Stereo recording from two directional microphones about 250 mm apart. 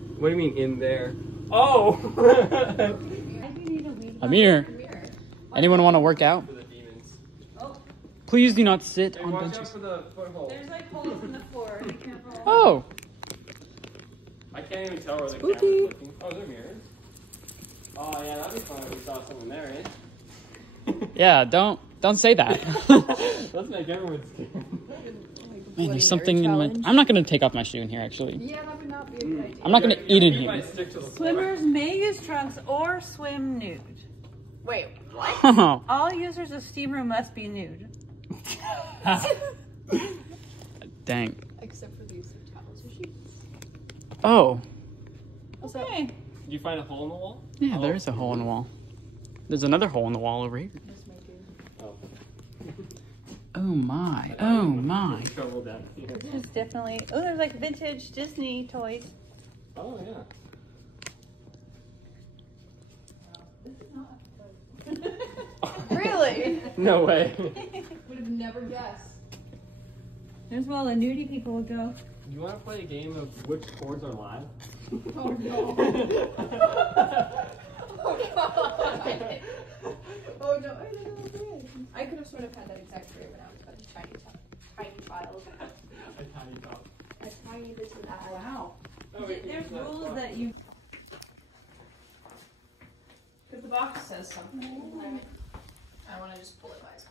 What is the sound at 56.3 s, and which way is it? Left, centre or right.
A woman's voice, centre.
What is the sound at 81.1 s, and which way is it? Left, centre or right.
A woman's voice, centre.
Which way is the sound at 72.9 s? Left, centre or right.
Centre.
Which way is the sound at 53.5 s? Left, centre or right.
Centre.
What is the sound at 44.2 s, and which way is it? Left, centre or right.
Speech, centre.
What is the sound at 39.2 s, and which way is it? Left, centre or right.
Laughter, centre.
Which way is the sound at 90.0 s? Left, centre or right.
Centre.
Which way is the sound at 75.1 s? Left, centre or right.
Centre.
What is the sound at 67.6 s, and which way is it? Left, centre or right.
A woman's voice, centre.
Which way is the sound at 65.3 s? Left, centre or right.
Centre.